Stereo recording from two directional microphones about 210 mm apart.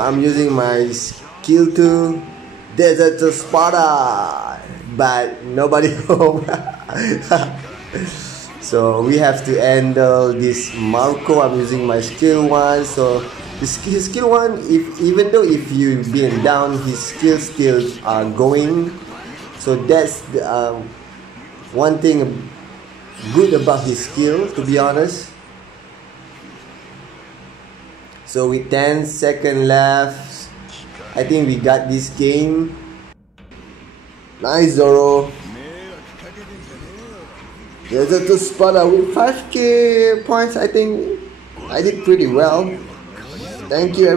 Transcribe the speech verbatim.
I'm using my skill to Desert to Sparta, but nobody home. So we have to handle this Marco. I'm using my skill one. So his, his skill one, if even though if you've been down, his skills still are going. So that's the, um, one thing good about his skill, to be honest. So with ten seconds left, I think we got this game. Nice Zoro. Desert to Sparta with five K points. I think I did pretty well. Thank you.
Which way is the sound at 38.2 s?
10° right (ahead or behind).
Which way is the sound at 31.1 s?
20° right (ahead or behind).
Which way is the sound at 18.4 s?
20° right (ahead or behind).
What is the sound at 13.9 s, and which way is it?
A man's voice, 20° right (ahead or behind).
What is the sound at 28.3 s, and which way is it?
Speech, 20° right (ahead or behind).